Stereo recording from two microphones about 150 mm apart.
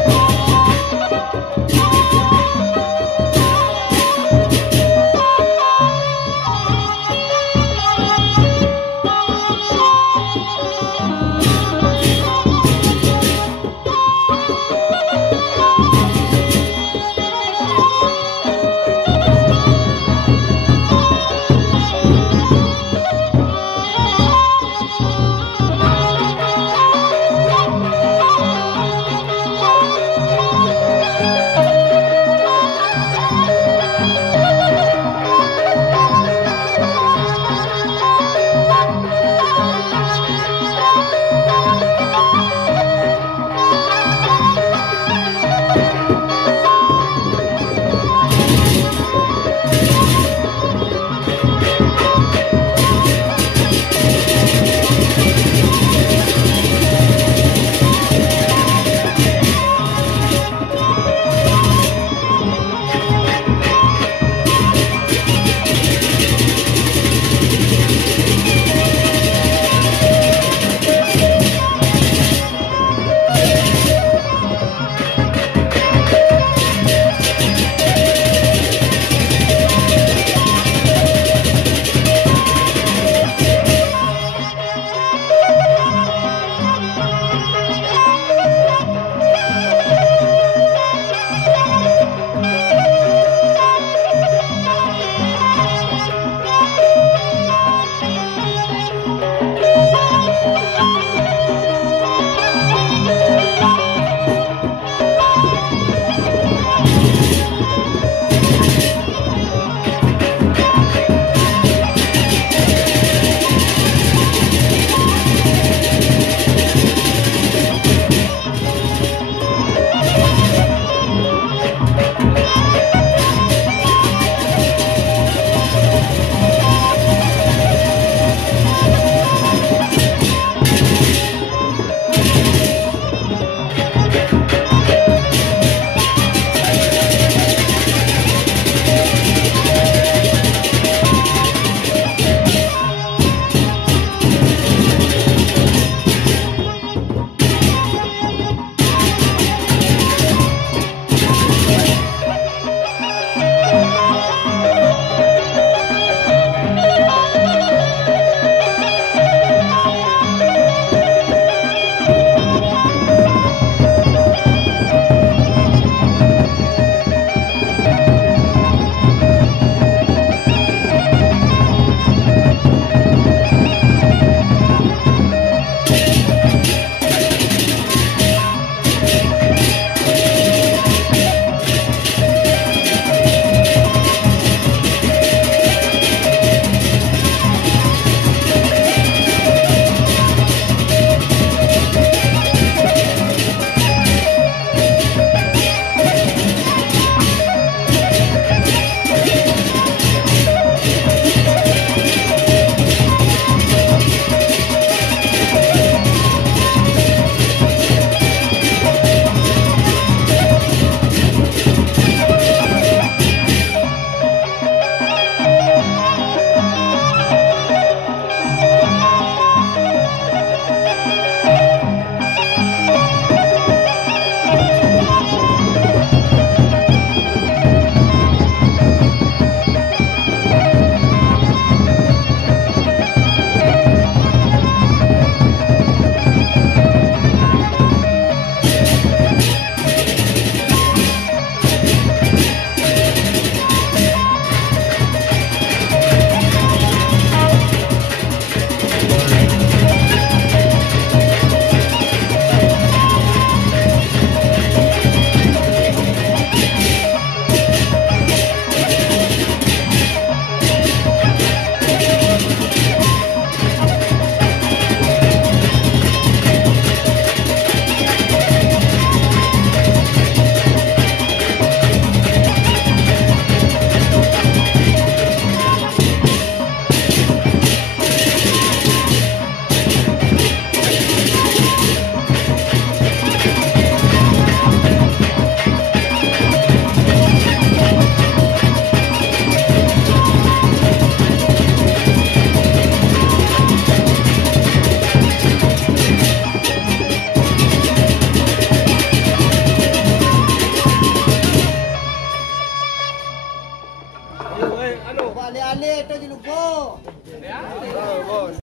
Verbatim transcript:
Ali-ali, ito dinugo.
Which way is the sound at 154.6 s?
45° left (ahead or behind).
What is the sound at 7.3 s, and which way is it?
Music, 40° left (ahead or behind).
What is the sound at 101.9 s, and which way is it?
Music, 45° left (ahead or behind).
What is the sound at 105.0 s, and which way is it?
Music, 45° left (ahead or behind).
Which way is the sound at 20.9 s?
40° left (ahead or behind).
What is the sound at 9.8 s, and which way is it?
Music, 40° left (ahead or behind).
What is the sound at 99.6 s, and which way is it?
Music, 45° left (ahead or behind).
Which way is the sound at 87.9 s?
55° left (ahead or behind).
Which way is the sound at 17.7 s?
40° left (ahead or behind).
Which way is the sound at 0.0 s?
40° left (ahead or behind).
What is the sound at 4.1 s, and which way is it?
Music, 40° left (ahead or behind).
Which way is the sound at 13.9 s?
40° left (ahead or behind).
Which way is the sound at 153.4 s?
55° left (ahead or behind).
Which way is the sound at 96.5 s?
50° left (ahead or behind).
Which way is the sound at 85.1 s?
55° left (ahead or behind).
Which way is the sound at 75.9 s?
70° left (ahead or behind).